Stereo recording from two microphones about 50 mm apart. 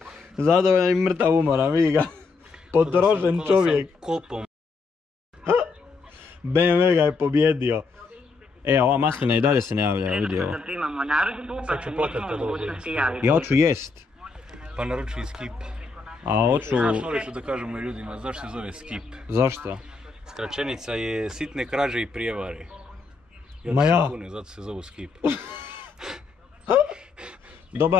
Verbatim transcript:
Zadowolony mrta umora, vidi ga. Potrošen čovjek. Kopom. B M W ga je pobjedio. E, ova maslina i dalje se ne javlja, vidi ovo. Sad ću plakat kad ovo je. Ja hoću jest. Pa naruči i skip. A hoću... Htjeli su da kažemo ljudima, zašto se zove skip? Zašto? Skraćenica je sitne krađe i prijevare. Ma ja? Zato se zovu skip. Dobar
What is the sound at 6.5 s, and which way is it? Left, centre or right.
Speech, right.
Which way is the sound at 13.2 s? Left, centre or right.
Right.